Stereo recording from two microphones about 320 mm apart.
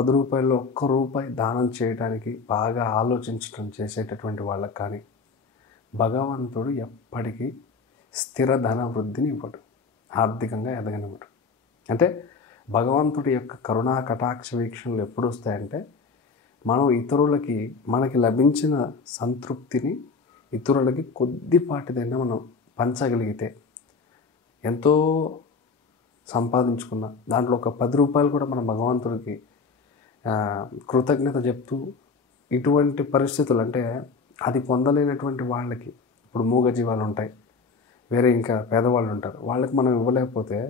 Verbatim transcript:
పది రూపాయల్లో ఒక్క రూపాయి దానం చేయడానికి బాగా ఆలోచించడం చేసేటటువంటి వాళ్ళకి కానీ భగవంతుడు ఎప్పటికీ స్థిర ధన వృద్ధిని ఇవ్వడు, ఆర్థికంగా ఎదగనివ్వడు. అంటే భగవంతుడి యొక్క కరుణా కటాక్ష వీక్షణలు ఎప్పుడు వస్తాయంటే మనం ఇతరులకి మనకి లభించిన సంతృప్తిని ఇతరులకి కొద్దిపాటిదైనా మనం పంచగలిగితే, ఎంతో సంపాదించుకున్న దాంట్లో ఒక పది రూపాయలు కూడా మన భగవంతుడికి కృతజ్ఞత చెప్తూ, ఇటువంటి పరిస్థితులు అంటే అది పొందలేనటువంటి వాళ్ళకి, ఇప్పుడు మూగజీవాలు ఉంటాయి, వేరే ఇంకా పేదవాళ్ళు ఉంటారు, వాళ్ళకి మనం ఇవ్వలేకపోతే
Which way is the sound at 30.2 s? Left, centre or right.
Centre.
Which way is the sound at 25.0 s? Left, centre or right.
Left.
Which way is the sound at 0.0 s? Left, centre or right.
Centre.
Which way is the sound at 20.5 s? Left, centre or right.
Centre.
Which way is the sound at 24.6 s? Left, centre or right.
Centre.